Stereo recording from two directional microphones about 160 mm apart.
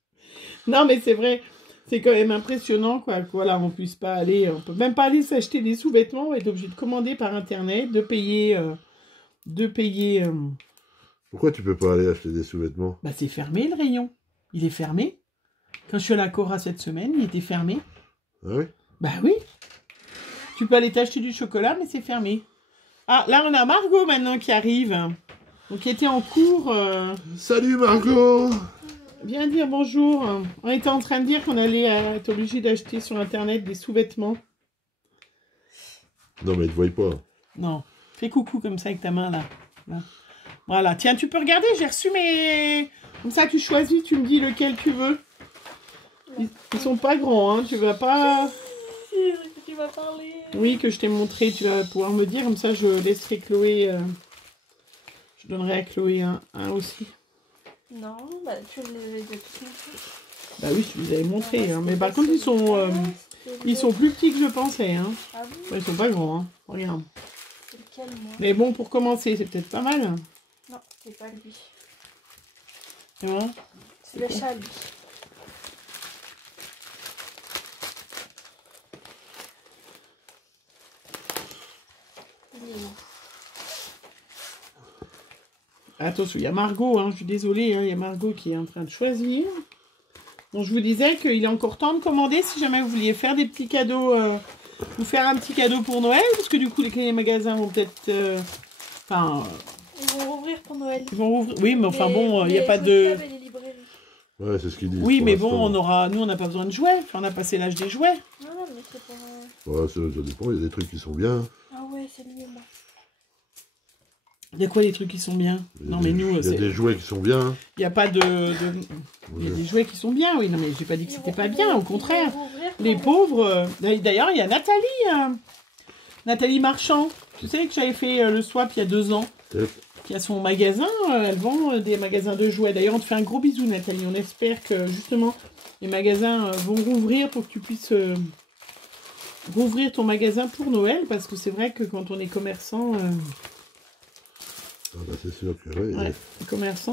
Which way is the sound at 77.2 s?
20° left (ahead or behind).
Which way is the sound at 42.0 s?
55° left (ahead or behind).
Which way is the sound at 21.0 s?
35° left (ahead or behind).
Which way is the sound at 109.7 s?
20° right (ahead or behind).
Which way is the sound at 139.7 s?
30° left (ahead or behind).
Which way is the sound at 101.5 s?
45° left (ahead or behind).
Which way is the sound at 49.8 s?
35° left (ahead or behind).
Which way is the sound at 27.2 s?
25° right (ahead or behind).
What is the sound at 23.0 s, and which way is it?
Speech, 55° left (ahead or behind).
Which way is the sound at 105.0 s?
50° left (ahead or behind).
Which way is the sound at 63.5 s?
30° left (ahead or behind).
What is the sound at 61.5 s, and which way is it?
Speech, 30° left (ahead or behind).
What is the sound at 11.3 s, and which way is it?
Speech, 20° right (ahead or behind).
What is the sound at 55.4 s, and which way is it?
Speech, 30° left (ahead or behind).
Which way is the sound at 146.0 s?
30° left (ahead or behind).